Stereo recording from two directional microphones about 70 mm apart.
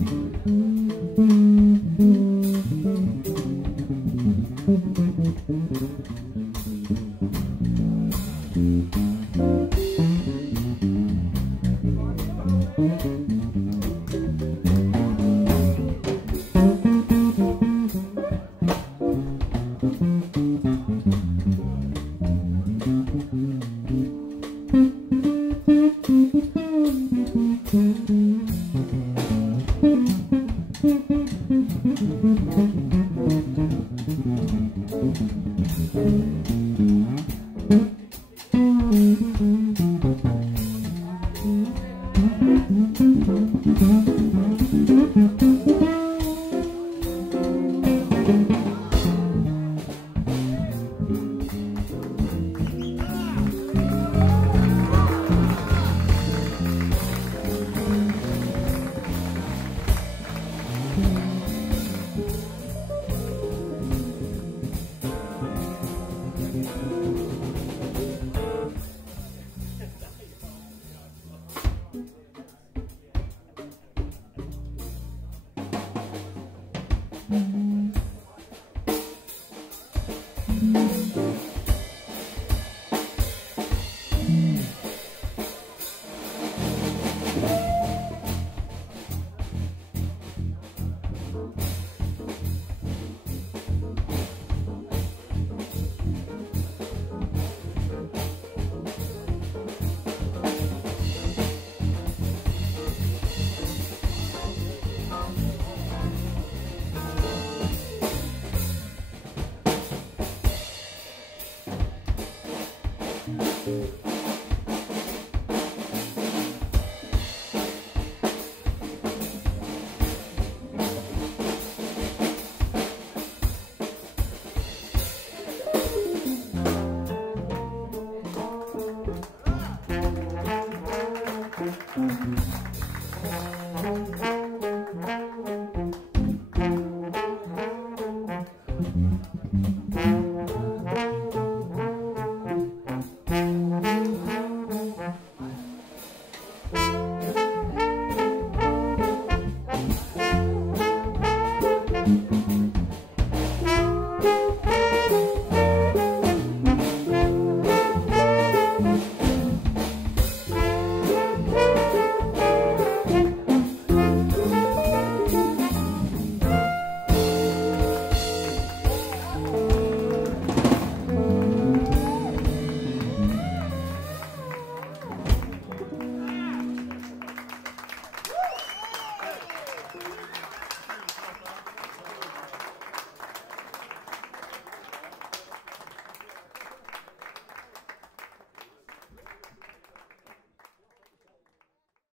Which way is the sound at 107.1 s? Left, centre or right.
Right.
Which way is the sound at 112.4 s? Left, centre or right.
Centre.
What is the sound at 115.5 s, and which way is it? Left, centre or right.
Drum kit, centre.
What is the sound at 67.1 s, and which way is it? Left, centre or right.
Music, right.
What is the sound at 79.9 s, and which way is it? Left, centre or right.
Music, right.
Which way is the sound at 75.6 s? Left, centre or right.
Right.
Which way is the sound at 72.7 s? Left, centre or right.
Right.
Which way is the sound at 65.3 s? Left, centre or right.
Left.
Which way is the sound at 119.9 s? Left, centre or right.
Centre.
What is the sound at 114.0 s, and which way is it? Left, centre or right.
Drum, centre.